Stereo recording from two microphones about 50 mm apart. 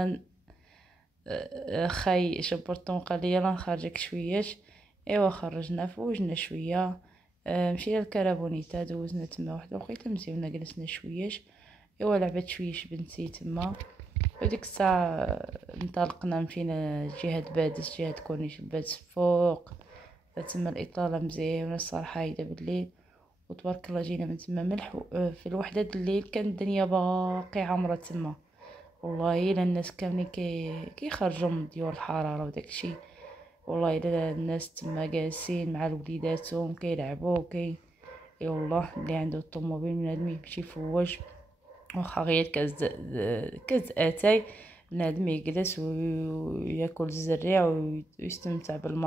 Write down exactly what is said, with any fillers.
خاي شرب برتقاليه لا نخرجك شوياش. ايوا خرجنا فوجنا شويه، مشينا للكرابونيتا دوزنا تما واحد الوقيته مزيونا جلسنا شوياش. ايوا لعبت شويش بنتي تما، وديك الساعه انطلقنا مشينا جهه بادس جهه كورنيش بادس فوق تما الاطلاله مزيانه الصراحه هيدا بالليل، وتبارك الله جينا من تما ملح في الوحده د الليل. كانت الدنيا باقي عامره تما والله، الا الناس كاملين كي كيخرجوا من ديور الحراره وداكشي والله، الا الناس تما جالسين مع وليداتهم كيلعبوا كي اي والله. اللي عنده الطوموبيل بنادم يمشي يفوج واخا غير كاز كاز اتاي بنادم يجلس وياكل الزريع ويستمتع بالماء.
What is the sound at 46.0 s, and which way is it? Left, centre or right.
Speech, left.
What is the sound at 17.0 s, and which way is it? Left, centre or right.
Speech, left.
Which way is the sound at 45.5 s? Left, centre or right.
Left.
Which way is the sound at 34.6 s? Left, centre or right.
Left.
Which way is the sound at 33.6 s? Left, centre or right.
Centre.